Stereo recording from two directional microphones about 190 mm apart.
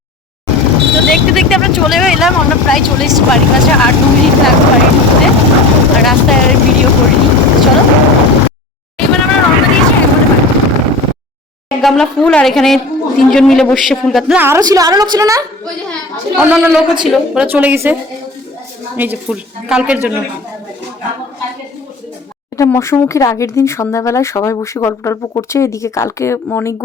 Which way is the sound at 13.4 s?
5° left (ahead or behind).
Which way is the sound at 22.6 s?
15° left (ahead or behind).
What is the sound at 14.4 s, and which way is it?
A woman's voice, 15° right (ahead or behind).